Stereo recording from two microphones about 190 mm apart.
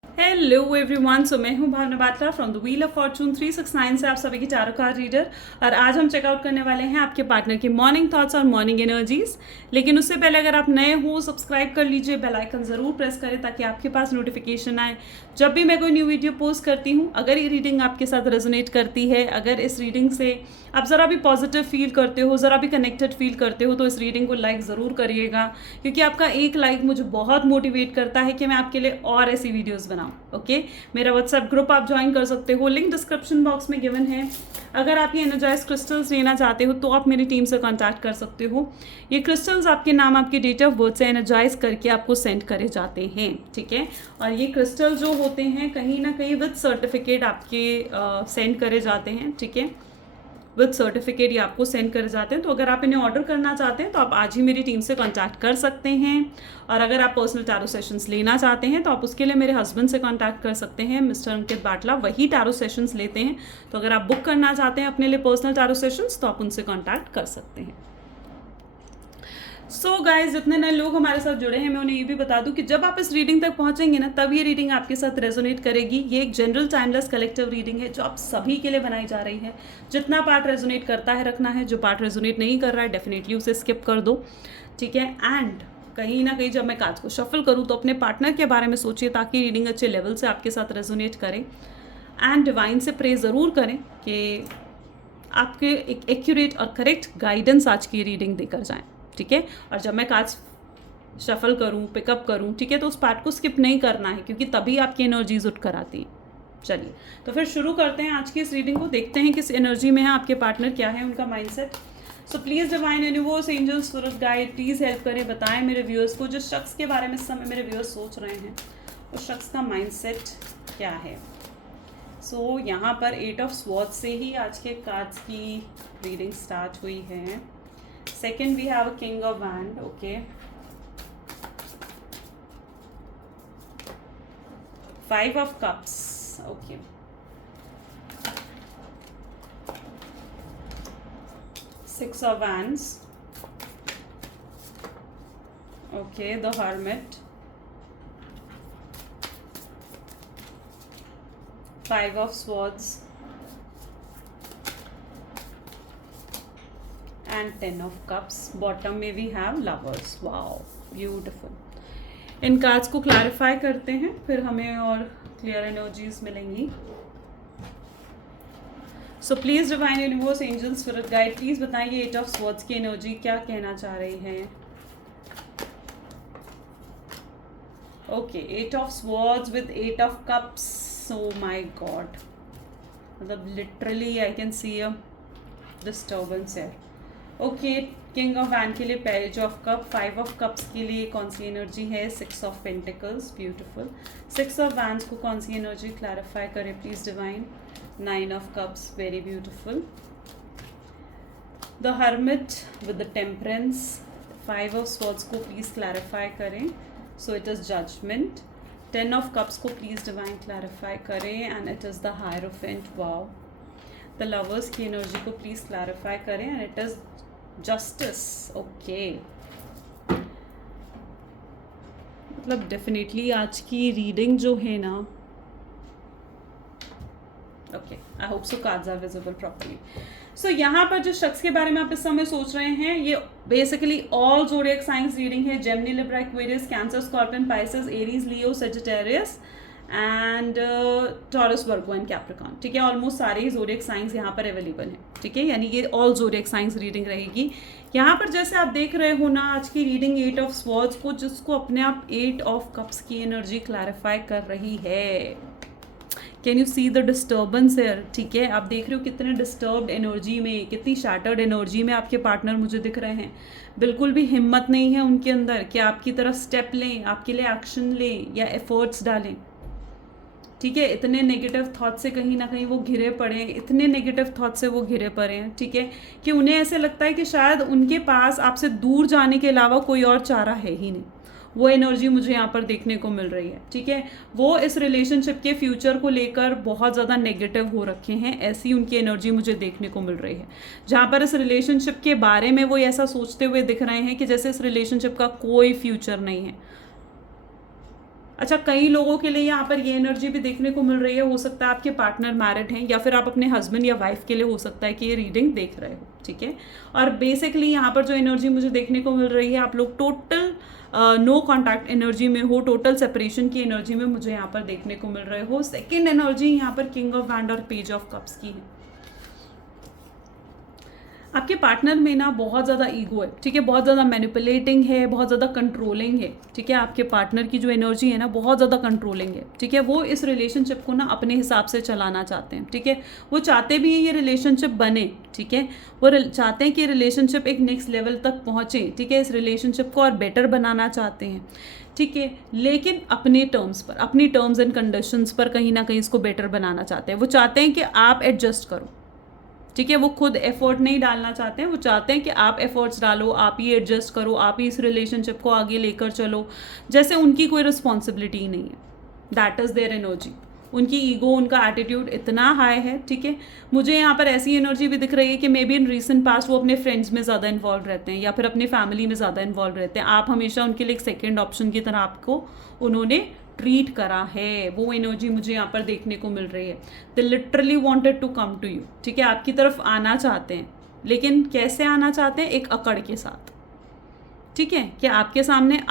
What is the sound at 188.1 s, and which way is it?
A woman's voice, 60° right (ahead or behind).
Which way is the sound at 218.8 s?
50° right (ahead or behind).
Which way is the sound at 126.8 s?
55° right (ahead or behind).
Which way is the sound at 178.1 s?
65° right (ahead or behind).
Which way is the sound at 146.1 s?
55° right (ahead or behind).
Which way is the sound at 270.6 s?
55° right (ahead or behind).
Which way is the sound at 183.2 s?
60° right (ahead or behind).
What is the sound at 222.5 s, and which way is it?
Speech, 55° right (ahead or behind).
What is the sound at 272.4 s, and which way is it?
Speech, 60° right (ahead or behind).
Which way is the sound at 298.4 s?
65° right (ahead or behind).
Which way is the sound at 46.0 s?
70° right (ahead or behind).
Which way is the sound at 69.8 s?
70° right (ahead or behind).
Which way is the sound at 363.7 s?
60° right (ahead or behind).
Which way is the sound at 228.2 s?
60° right (ahead or behind).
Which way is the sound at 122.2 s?
55° right (ahead or behind).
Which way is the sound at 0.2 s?
65° right (ahead or behind).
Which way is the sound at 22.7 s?
65° right (ahead or behind).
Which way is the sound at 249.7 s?
70° right (ahead or behind).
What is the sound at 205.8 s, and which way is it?
A woman's voice, 60° right (ahead or behind).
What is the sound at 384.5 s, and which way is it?
A woman's voice, 65° right (ahead or behind).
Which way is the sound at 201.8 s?
60° right (ahead or behind).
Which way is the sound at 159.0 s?
55° right (ahead or behind).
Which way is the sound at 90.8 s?
70° right (ahead or behind).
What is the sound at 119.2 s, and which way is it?
Speech, 55° right (ahead or behind).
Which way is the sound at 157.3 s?
50° right (ahead or behind).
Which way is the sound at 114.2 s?
55° right (ahead or behind).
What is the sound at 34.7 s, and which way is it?
A woman's voice, 70° right (ahead or behind).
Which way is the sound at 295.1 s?
65° right (ahead or behind).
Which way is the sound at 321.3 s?
60° right (ahead or behind).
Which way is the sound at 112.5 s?
50° right (ahead or behind).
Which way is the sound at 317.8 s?
70° right (ahead or behind).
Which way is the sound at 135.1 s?
55° right (ahead or behind).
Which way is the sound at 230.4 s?
65° right (ahead or behind).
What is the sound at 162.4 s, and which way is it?
A woman's voice, 70° right (ahead or behind).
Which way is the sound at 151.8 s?
50° right (ahead or behind).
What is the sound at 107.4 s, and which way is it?
Speech, 55° right (ahead or behind).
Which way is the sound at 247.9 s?
65° right (ahead or behind).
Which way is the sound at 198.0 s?
55° right (ahead or behind).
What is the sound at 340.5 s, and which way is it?
A woman's voice, 65° right (ahead or behind).